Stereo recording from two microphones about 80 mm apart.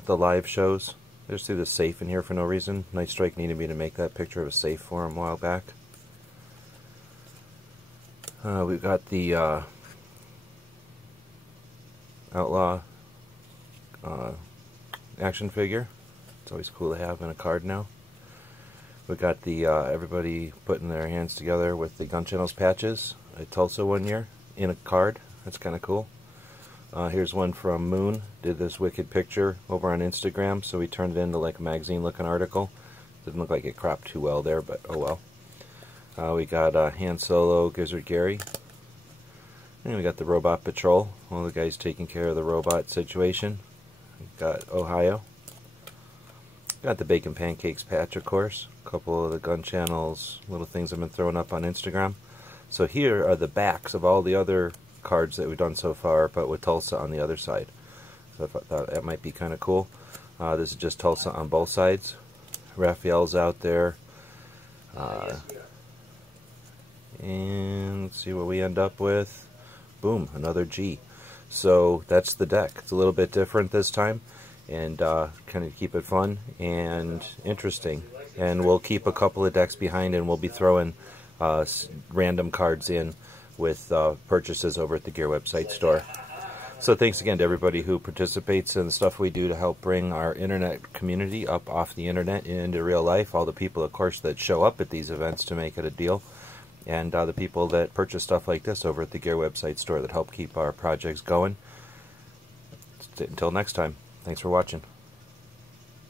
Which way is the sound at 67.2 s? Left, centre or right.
Right.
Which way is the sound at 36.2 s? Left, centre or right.
Right.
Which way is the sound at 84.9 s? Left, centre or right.
Right.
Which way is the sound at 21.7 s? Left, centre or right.
Right.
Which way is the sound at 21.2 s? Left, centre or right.
Right.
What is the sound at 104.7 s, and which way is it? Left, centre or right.
Speech, right.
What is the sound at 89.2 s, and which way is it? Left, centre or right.
Speech, right.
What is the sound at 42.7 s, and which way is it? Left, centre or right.
Speech, right.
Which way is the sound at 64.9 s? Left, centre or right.
Right.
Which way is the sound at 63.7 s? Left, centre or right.
Right.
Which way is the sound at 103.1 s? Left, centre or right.
Right.